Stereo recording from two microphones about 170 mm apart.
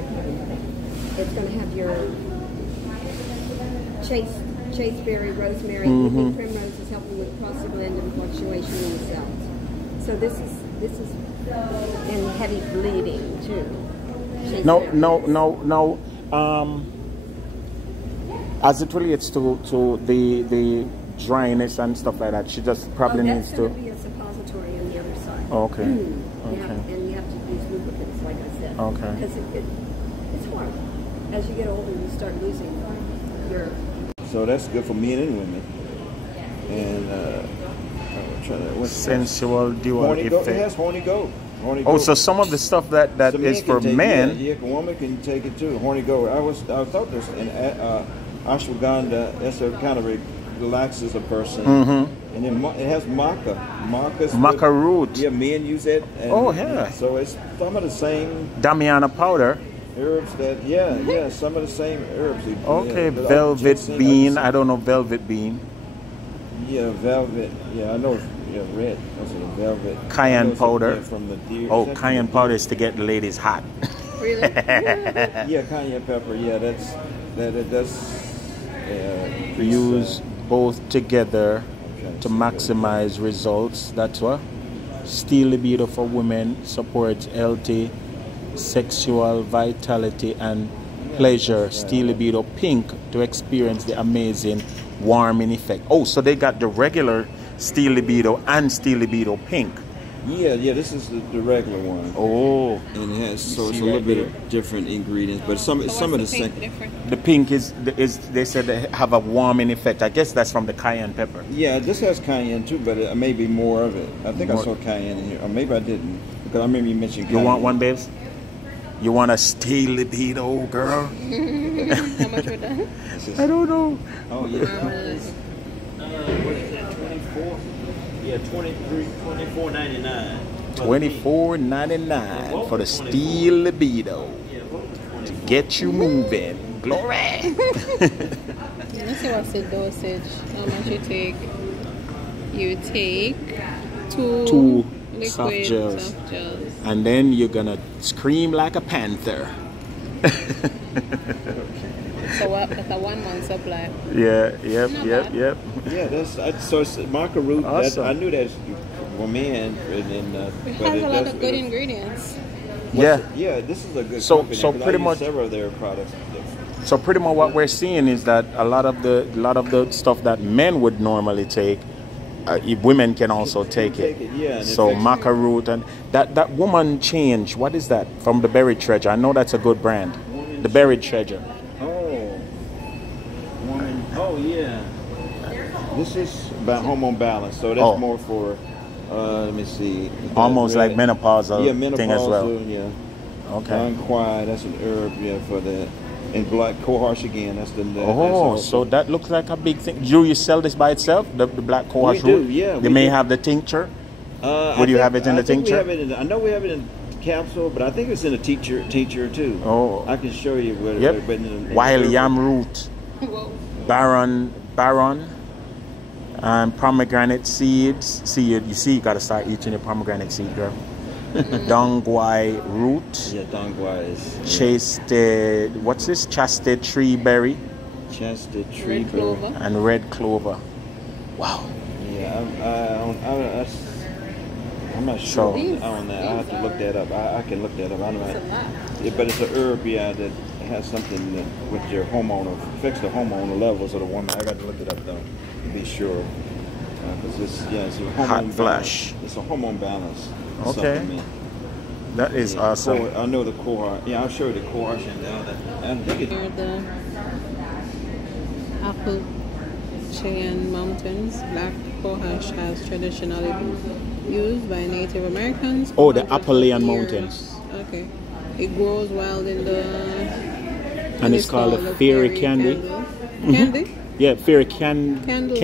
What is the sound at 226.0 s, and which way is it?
Speech, 30° right (ahead or behind).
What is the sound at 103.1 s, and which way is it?
Speech, 40° left (ahead or behind).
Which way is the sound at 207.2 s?
40° left (ahead or behind).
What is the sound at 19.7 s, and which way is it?
Speech, 30° right (ahead or behind).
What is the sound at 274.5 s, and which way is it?
Speech, 10° right (ahead or behind).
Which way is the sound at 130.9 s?
Centre (ahead or behind).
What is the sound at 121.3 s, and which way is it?
Speech, 65° right (ahead or behind).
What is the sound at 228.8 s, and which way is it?
Speech, 60° right (ahead or behind).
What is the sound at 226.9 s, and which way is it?
Speech, 10° right (ahead or behind).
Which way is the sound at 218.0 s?
30° right (ahead or behind).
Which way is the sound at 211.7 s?
10° right (ahead or behind).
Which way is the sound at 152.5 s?
60° right (ahead or behind).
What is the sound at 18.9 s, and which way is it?
A man's voice, 10° right (ahead or behind).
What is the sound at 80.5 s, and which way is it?
Speech, 5° right (ahead or behind).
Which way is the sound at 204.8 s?
5° left (ahead or behind).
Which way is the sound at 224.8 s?
30° right (ahead or behind).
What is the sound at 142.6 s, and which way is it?
Speech, 55° right (ahead or behind).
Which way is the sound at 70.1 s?
10° right (ahead or behind).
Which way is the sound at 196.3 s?
35° left (ahead or behind).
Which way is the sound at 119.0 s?
10° right (ahead or behind).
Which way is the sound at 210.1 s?
45° left (ahead or behind).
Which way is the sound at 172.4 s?
Centre (ahead or behind).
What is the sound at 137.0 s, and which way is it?
Speech, centre (ahead or behind).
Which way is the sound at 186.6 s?
25° left (ahead or behind).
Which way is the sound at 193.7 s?
30° left (ahead or behind).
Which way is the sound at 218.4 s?
15° right (ahead or behind).